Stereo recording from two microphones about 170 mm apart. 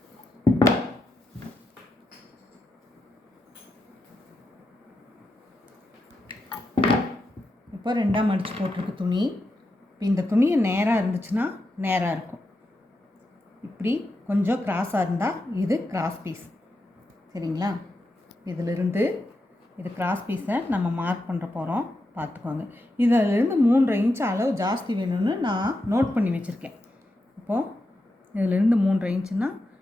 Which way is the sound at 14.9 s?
15° right (ahead or behind).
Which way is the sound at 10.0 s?
15° right (ahead or behind).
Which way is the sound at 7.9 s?
30° right (ahead or behind).